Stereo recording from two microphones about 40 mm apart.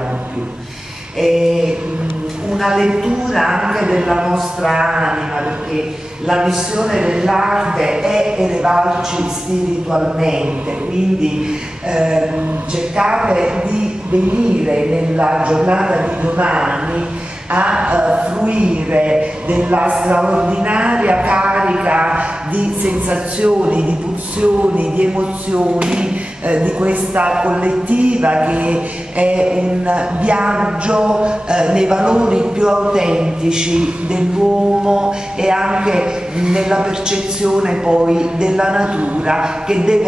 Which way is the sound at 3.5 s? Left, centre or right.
Centre.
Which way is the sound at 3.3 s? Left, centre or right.
Centre.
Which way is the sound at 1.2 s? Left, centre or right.
Centre.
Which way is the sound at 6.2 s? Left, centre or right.
Centre.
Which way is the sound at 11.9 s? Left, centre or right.
Centre.